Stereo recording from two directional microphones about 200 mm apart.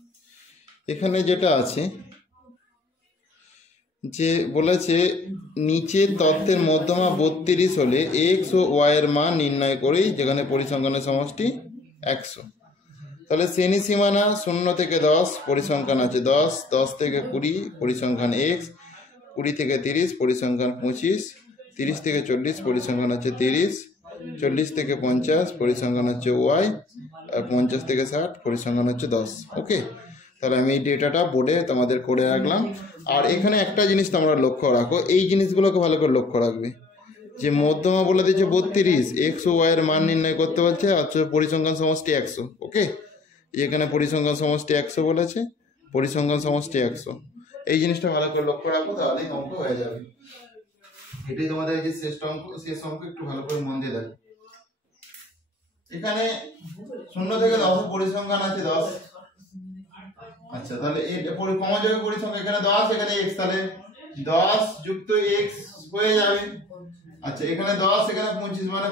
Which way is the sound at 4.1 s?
35° left (ahead or behind).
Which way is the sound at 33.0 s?
50° left (ahead or behind).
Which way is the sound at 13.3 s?
35° left (ahead or behind).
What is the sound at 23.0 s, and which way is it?
A man's voice, 35° left (ahead or behind).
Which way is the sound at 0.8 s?
35° left (ahead or behind).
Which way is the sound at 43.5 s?
40° left (ahead or behind).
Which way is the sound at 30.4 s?
35° left (ahead or behind).